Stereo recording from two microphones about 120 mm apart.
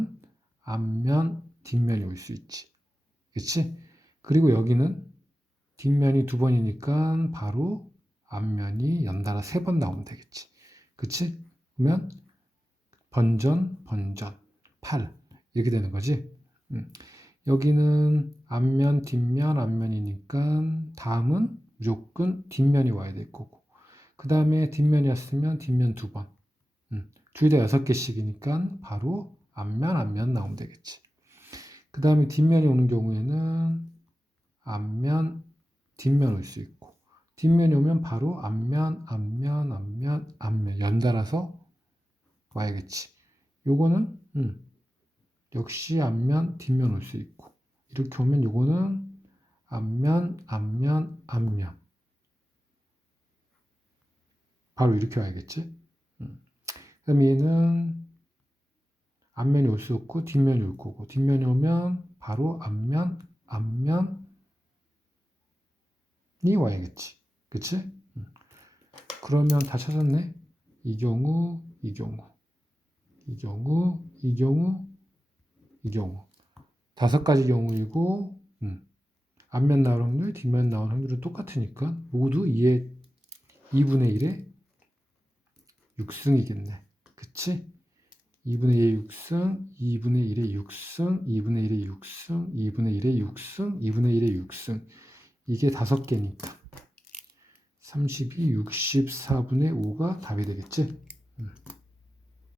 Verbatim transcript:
앞면, 뒷면이 올 수 있지. 그치? 그리고 여기는 뒷면이 두 번이니까 바로 앞면이 연달아 세 번 나오면 되겠지. 그치? 그러면 번전, 번전, 팔 이렇게 되는 거지. 음. 여기는 앞면, 뒷면, 앞면이니까 다음은 무조건 뒷면이 와야 될 거고, 그 다음에 뒷면이었으면 뒷면 두 번, 음. 둘 다 여섯 개씩이니까 바로 앞면, 앞면 나오면 되겠지. 그 다음에 뒷면이 오는 경우에는 앞면, 뒷면 올 수 있고, 뒷면이 오면 바로 앞면, 앞면, 앞면, 앞면 연달아서 와야겠지. 요거는 음, 역시 앞면, 뒷면 올 수 있고, 이렇게 오면 요거는 앞면, 앞면, 앞면 바로 이렇게 와야겠지. 음. 그 다음에 얘는 앞면이 올 수 없고 뒷면이 올 거고, 뒷면이 오면 바로 앞면, 앞면이 와야겠지. 그치? 음. 그러면 다 찾았네. 이 경우, 이 경우, 이 경우, 이 경우, 이 경우. 다섯 가지 경우이고, 음. 앞면 나올 확률, 뒷면 나올 확률은 똑같으니까 모두 이의 이분의 일의 육 승이겠네. 그치? 이분의 일의 육 승, 이분의 일의 육 승, 이분의 일의 육 승, 이분의 일의 육 승, 이분의 일의 육 승. 이게 다섯 개니까 삼십이, 육십사분의 오가 답이 되겠지? 음.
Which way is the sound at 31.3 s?
20° right (ahead or behind).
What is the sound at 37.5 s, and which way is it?
Speech, 20° right (ahead or behind).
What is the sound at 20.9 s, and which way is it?
Speech, 25° right (ahead or behind).